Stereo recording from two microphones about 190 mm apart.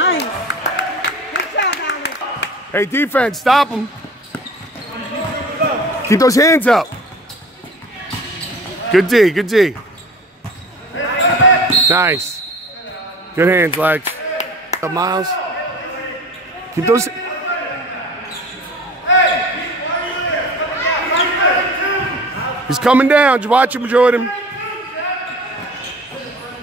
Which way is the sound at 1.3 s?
70° left (ahead or behind).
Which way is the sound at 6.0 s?
15° left (ahead or behind).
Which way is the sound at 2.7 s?
10° left (ahead or behind).